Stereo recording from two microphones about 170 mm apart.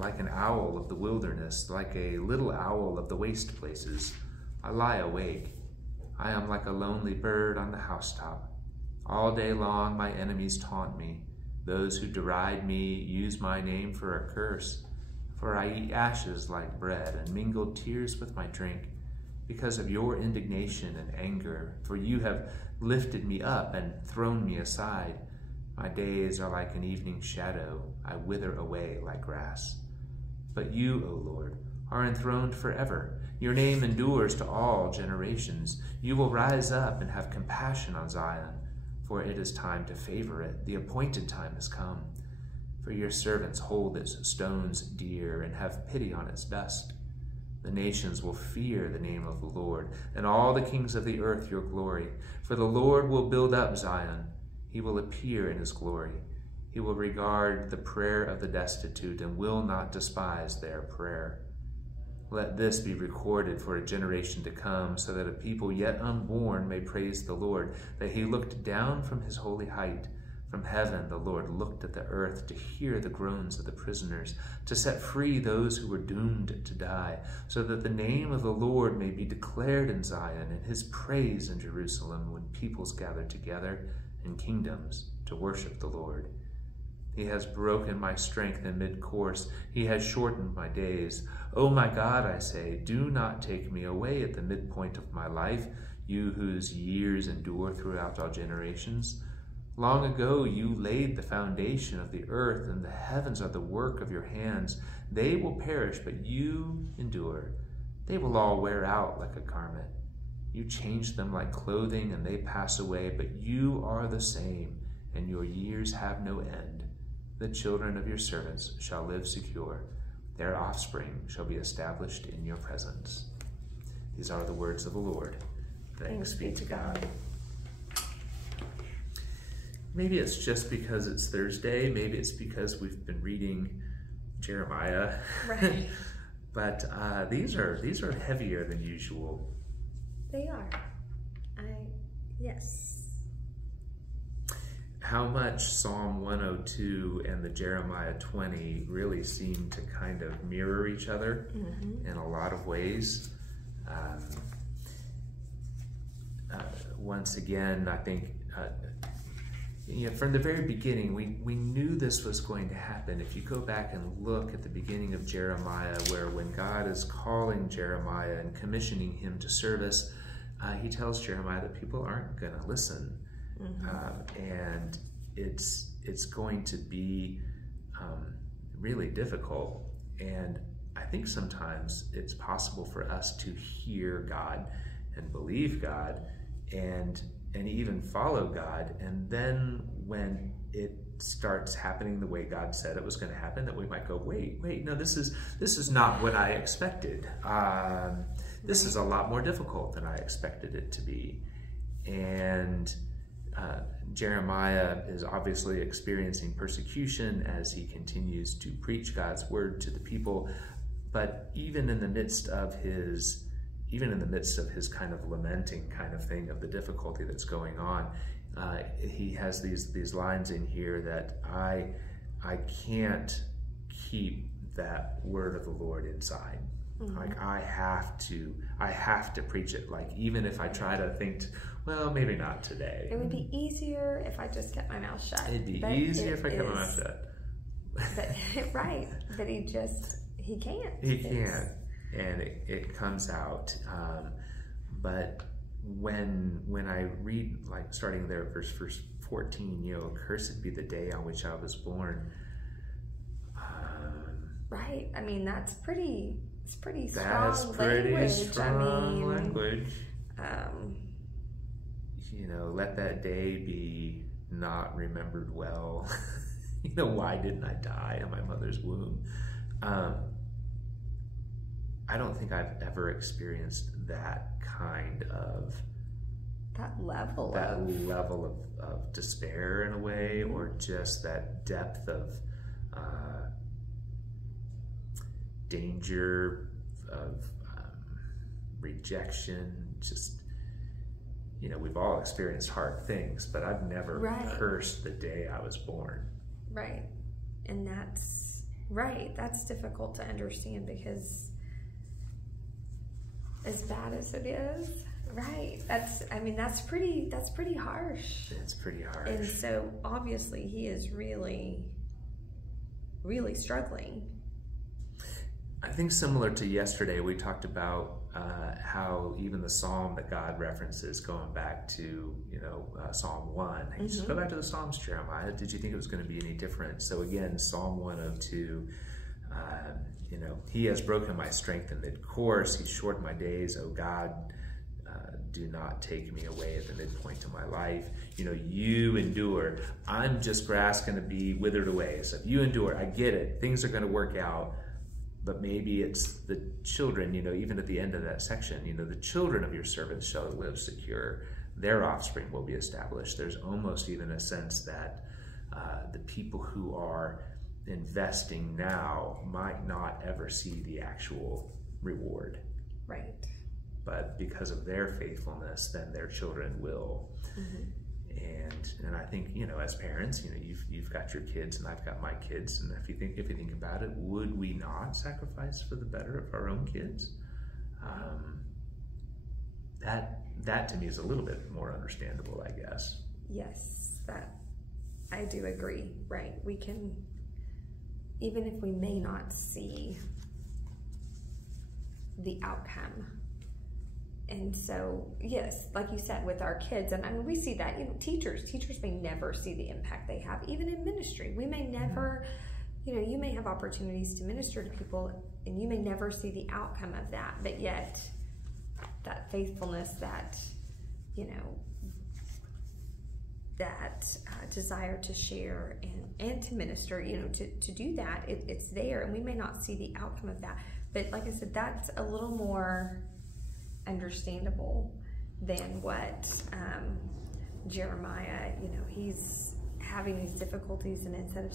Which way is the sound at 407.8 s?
10° left (ahead or behind).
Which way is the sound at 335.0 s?
15° right (ahead or behind).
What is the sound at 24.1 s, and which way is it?
Speech, 15° right (ahead or behind).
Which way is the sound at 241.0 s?
15° right (ahead or behind).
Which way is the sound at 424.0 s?
10° left (ahead or behind).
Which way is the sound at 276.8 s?
10° left (ahead or behind).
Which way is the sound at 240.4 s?
10° left (ahead or behind).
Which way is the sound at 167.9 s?
15° right (ahead or behind).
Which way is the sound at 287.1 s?
15° right (ahead or behind).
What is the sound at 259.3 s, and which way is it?
Speech, 15° right (ahead or behind).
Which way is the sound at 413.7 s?
10° left (ahead or behind).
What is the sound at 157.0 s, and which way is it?
Speech, 15° right (ahead or behind).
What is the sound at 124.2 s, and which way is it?
Speech, 15° right (ahead or behind).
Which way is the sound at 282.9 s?
15° right (ahead or behind).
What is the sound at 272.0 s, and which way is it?
Speech, 15° right (ahead or behind).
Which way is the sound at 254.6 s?
10° left (ahead or behind).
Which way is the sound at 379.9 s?
15° right (ahead or behind).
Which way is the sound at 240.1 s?
10° right (ahead or behind).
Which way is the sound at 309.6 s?
10° left (ahead or behind).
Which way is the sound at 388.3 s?
10° left (ahead or behind).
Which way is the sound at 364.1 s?
15° right (ahead or behind).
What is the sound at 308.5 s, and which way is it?
Speech, 15° right (ahead or behind).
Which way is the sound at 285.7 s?
15° right (ahead or behind).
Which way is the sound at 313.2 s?
10° left (ahead or behind).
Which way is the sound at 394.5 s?
10° left (ahead or behind).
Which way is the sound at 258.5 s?
10° left (ahead or behind).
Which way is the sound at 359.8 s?
15° right (ahead or behind).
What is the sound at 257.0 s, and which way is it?
Speech, 10° right (ahead or behind).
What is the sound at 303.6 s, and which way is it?
A woman's voice, 10° left (ahead or behind).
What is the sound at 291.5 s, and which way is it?
Speech, 15° right (ahead or behind).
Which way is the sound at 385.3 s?
10° left (ahead or behind).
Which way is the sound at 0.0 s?
15° right (ahead or behind).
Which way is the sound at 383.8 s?
10° left (ahead or behind).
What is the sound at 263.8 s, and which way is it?
Speech, 15° right (ahead or behind).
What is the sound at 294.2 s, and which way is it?
A woman's voice, 10° left (ahead or behind).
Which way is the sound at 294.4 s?
15° right (ahead or behind).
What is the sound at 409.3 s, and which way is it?
A woman's voice, 10° left (ahead or behind).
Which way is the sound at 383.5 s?
10° left (ahead or behind).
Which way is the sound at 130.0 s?
15° right (ahead or behind).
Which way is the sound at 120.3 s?
15° right (ahead or behind).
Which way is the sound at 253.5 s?
15° right (ahead or behind).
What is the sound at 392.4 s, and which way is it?
A woman's voice, 10° left (ahead or behind).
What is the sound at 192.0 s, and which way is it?
Speech, 15° right (ahead or behind).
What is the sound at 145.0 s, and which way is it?
Speech, 15° right (ahead or behind).